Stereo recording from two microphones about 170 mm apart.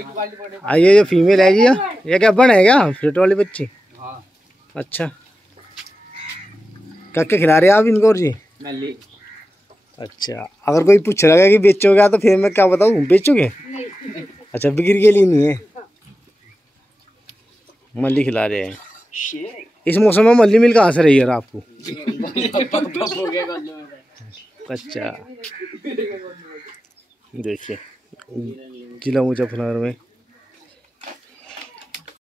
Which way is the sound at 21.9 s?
25° left (ahead or behind).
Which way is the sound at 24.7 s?
Centre (ahead or behind).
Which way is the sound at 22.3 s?
40° left (ahead or behind).